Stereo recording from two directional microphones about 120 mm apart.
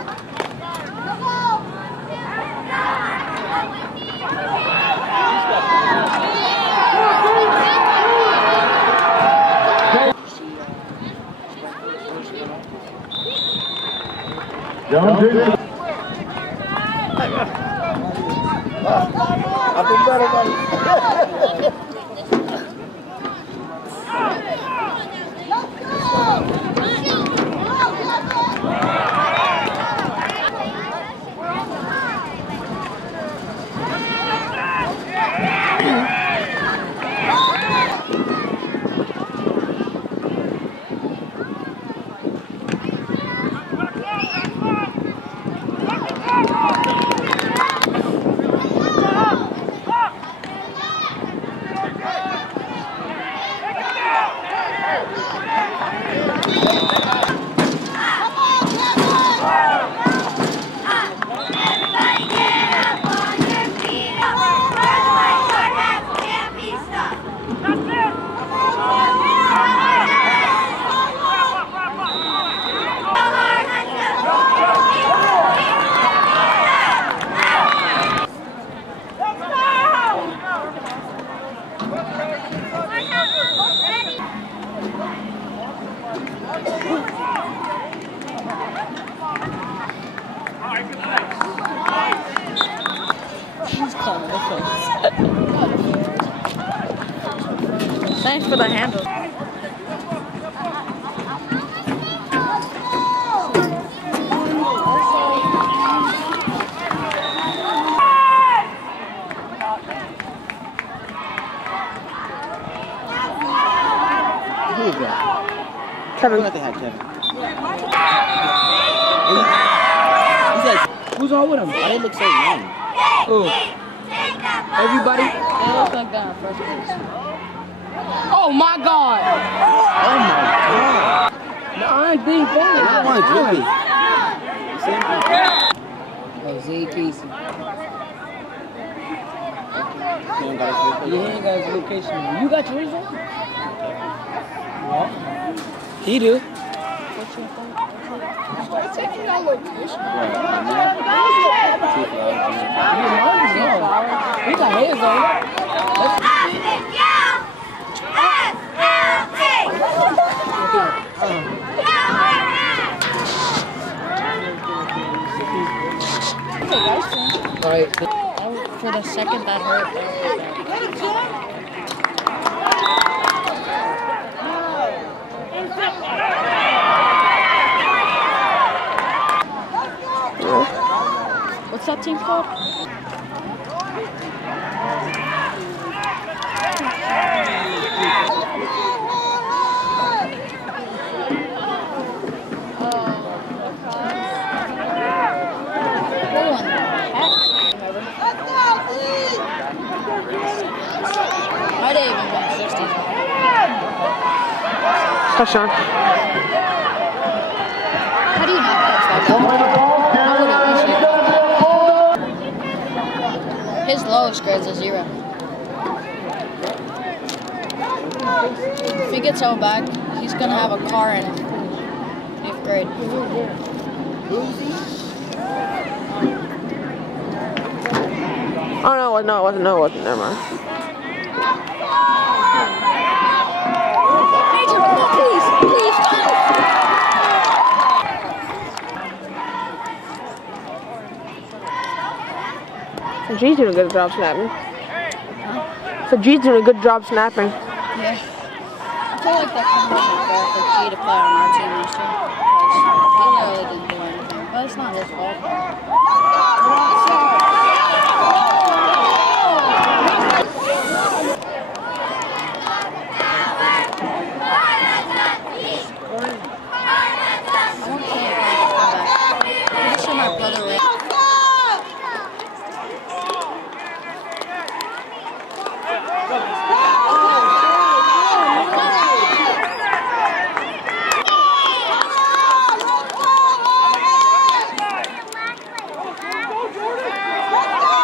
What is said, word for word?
Don't do it. Thanks for the handle. Who is that? Kevin. Let they have Kevin. He's like, who's all with him? Why they look so young? Oh. Everybody? They look like that in first place. Oh my god! Oh my god! No, I ain't being funny. I want to do it. Jose Casey. You ain't got his location. You got yours on? Yeah. He do. What's your phone? Why taking our location? He got his on. Right. For the second that hurt. What's that team called? I didn't even win sixty. Touchdown. How do you not catch that? I would appreciate it. His lowest grade's a zero. If he gets held back, he's gonna have a car in eighth grade. Oh no, no, it wasn't. No, it wasn't. Never mind. So G's doing a good job snapping. Huh? So G's doing a good job snapping. Yeah. I feel like that kind of wasn't fair for G to play on our team this year. Because he literally didn't do anything. But it's not his fault.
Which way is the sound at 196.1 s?
25° left (ahead or behind).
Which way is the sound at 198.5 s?
40° left (ahead or behind).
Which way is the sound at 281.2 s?
45° left (ahead or behind).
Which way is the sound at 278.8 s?
40° left (ahead or behind).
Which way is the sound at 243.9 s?
35° left (ahead or behind).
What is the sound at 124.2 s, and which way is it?
Crowd, centre (ahead or behind).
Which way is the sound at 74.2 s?
25° left (ahead or behind).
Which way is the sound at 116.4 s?
45° right (ahead or behind).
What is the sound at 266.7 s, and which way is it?
Crowd, 20° left (ahead or behind).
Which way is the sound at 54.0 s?
Centre (ahead or behind).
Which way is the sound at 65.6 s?
Centre (ahead or behind).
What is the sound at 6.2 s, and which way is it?
Crowd, 40° right (ahead or behind).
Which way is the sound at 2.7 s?
5° right (ahead or behind).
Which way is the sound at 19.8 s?
35° left (ahead or behind).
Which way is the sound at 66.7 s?
Centre (ahead or behind).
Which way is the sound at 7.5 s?
40° right (ahead or behind).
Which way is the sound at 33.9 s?
20° right (ahead or behind).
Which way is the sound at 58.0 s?
15° left (ahead or behind).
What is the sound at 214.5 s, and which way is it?
Speech, 45° left (ahead or behind).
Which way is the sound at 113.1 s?
20° left (ahead or behind).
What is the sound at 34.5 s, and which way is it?
Run, 5° right (ahead or behind).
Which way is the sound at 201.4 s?
45° left (ahead or behind).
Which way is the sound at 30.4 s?
45° right (ahead or behind).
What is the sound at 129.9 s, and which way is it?
Speech, 10° right (ahead or behind).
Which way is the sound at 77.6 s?
20° right (ahead or behind).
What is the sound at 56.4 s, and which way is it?
Run, 45° left (ahead or behind).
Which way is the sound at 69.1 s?
20° right (ahead or behind).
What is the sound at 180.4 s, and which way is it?
Run, 25° left (ahead or behind).